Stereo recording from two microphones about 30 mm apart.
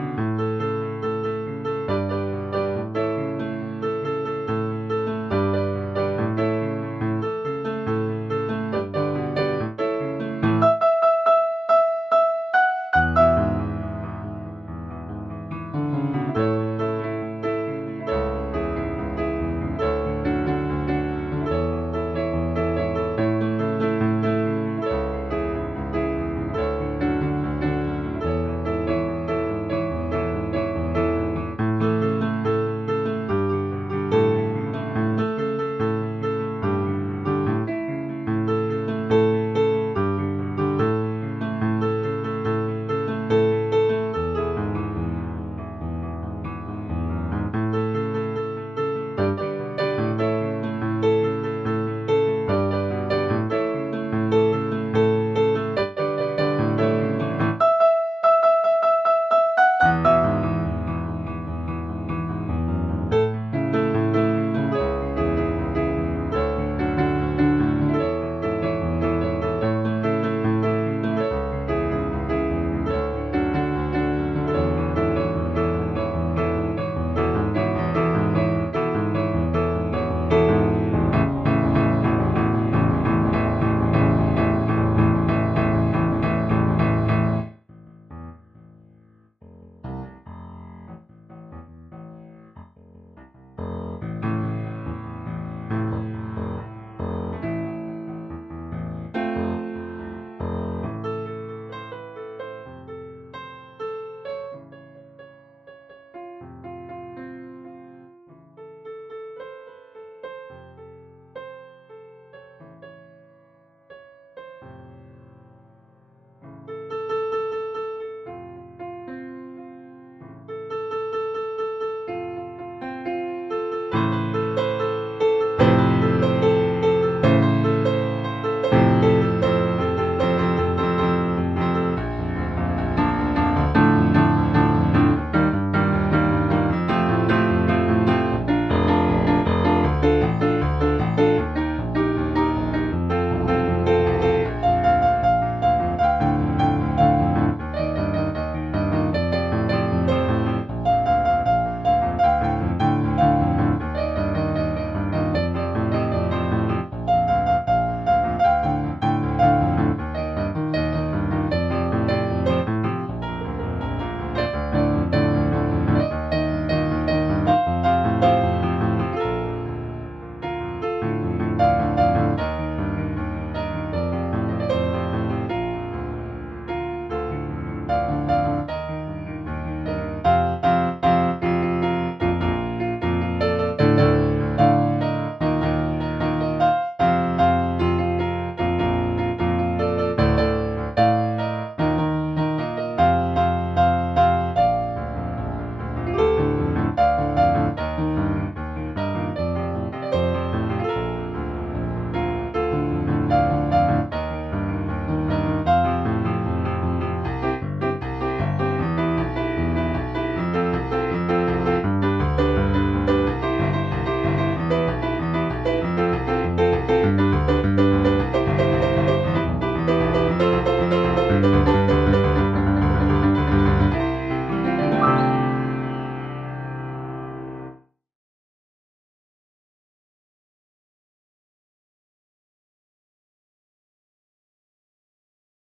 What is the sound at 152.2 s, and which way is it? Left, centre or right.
Music, centre.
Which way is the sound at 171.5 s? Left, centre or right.
Centre.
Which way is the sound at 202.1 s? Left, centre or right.
Centre.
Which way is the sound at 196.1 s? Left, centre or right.
Centre.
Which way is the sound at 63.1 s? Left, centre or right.
Centre.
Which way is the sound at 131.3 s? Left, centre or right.
Centre.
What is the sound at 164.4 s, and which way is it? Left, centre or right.
Music, centre.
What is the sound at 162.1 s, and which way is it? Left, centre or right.
Music, centre.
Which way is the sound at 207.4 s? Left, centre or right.
Centre.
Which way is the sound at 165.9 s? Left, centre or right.
Centre.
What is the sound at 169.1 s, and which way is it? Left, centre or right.
Music, centre.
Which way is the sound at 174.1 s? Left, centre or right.
Centre.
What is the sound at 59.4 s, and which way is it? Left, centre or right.
Music, centre.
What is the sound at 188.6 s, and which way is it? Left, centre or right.
Music, centre.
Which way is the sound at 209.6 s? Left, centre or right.
Centre.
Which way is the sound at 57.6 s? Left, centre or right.
Centre.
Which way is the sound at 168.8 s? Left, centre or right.
Centre.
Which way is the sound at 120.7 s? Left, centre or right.
Centre.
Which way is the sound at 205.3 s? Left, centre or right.
Centre.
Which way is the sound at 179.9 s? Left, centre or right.
Centre.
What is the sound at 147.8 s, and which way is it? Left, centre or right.
Music, centre.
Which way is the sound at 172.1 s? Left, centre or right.
Centre.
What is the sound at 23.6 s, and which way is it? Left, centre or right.
Music, centre.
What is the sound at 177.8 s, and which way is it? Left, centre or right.
Music, centre.